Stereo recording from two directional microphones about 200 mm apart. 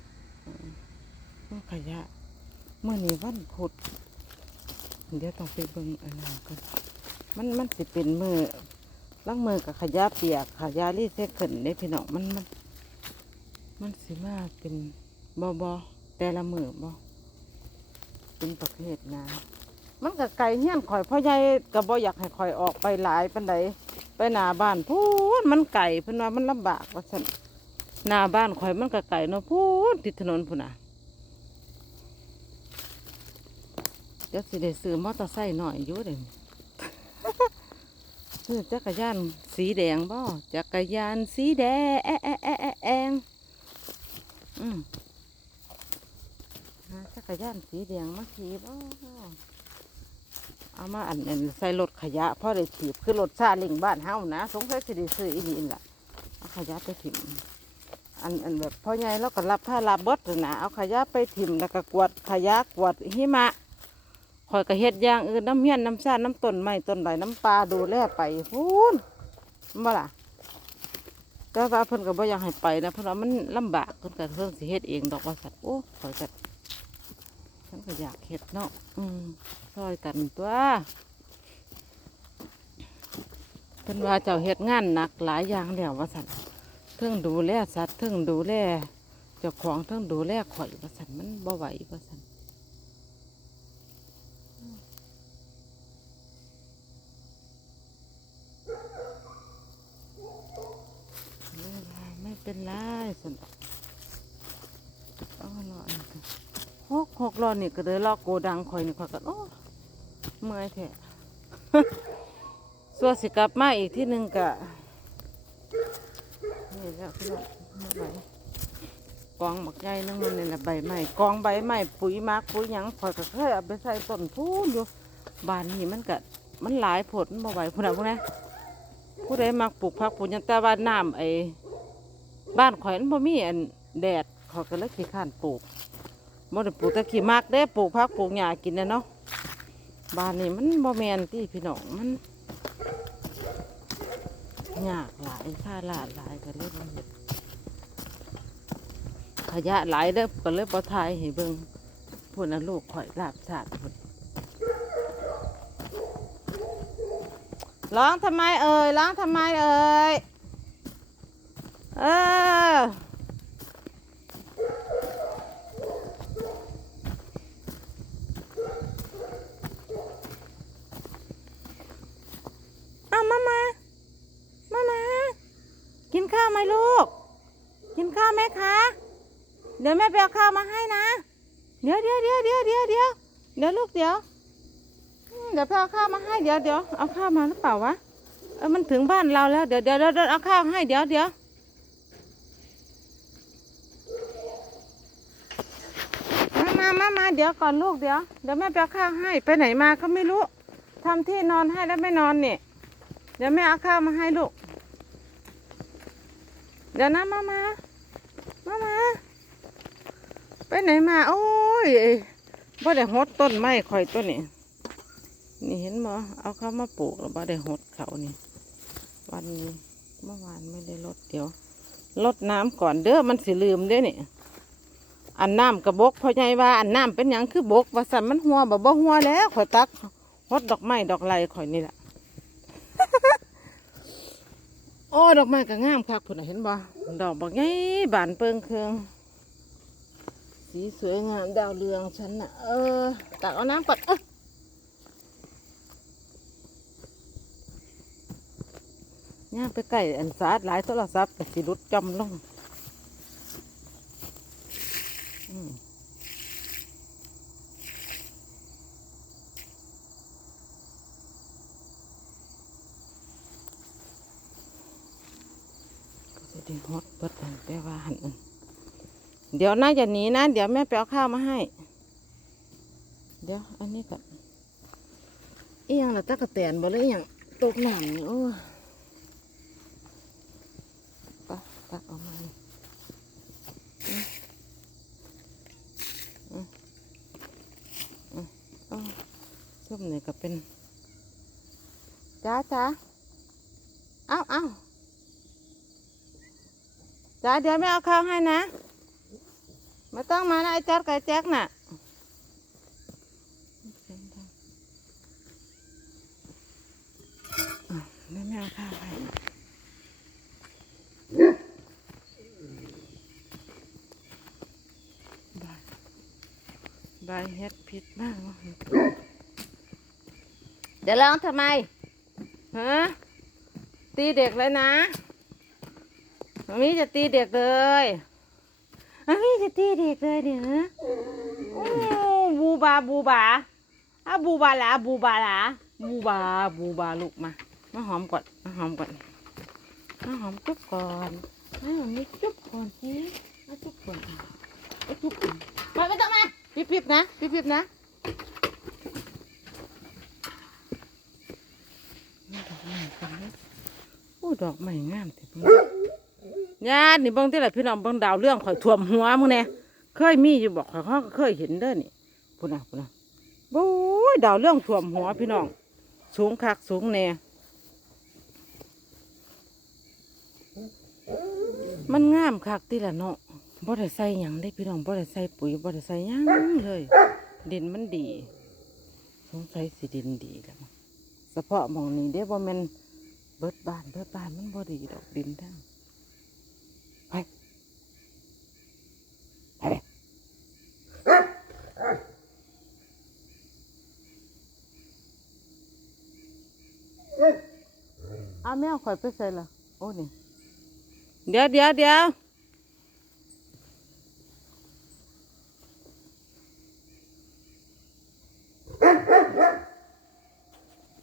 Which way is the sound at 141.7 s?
15° left (ahead or behind).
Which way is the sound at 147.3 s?
20° left (ahead or behind).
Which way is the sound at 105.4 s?
5° right (ahead or behind).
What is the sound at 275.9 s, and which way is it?
Speech, 45° left (ahead or behind).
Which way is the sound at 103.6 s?
10° left (ahead or behind).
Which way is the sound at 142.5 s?
15° left (ahead or behind).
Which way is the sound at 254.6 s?
45° left (ahead or behind).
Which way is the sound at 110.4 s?
5° right (ahead or behind).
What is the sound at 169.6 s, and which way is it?
Walk, 10° left (ahead or behind).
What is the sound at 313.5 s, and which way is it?
Walk, 10° left (ahead or behind).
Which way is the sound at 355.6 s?
45° right (ahead or behind).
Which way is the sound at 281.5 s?
15° left (ahead or behind).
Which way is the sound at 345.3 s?
15° left (ahead or behind).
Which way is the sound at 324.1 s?
10° left (ahead or behind).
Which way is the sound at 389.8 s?
15° right (ahead or behind).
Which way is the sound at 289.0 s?
30° left (ahead or behind).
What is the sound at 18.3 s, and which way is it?
Speech, 15° left (ahead or behind).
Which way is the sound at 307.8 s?
15° left (ahead or behind).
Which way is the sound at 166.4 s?
15° left (ahead or behind).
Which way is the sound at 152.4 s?
5° right (ahead or behind).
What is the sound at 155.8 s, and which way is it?
Walk, 20° left (ahead or behind).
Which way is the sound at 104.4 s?
10° left (ahead or behind).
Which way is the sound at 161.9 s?
10° right (ahead or behind).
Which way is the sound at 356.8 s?
Centre (ahead or behind).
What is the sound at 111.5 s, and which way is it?
Dog, 5° right (ahead or behind).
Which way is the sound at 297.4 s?
5° left (ahead or behind).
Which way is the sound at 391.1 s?
45° right (ahead or behind).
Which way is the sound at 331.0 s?
5° right (ahead or behind).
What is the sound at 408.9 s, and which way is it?
Dog, 40° right (ahead or behind).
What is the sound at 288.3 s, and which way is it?
Cricket, 15° left (ahead or behind).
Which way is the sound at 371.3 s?
40° right (ahead or behind).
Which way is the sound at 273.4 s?
20° left (ahead or behind).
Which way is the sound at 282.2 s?
20° left (ahead or behind).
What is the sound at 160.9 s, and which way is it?
Walk, 15° left (ahead or behind).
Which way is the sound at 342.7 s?
30° left (ahead or behind).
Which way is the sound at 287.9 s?
40° left (ahead or behind).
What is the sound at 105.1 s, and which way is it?
Cricket, 10° left (ahead or behind).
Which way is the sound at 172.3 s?
10° left (ahead or behind).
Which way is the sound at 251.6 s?
15° left (ahead or behind).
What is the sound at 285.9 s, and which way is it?
Insect, 55° left (ahead or behind).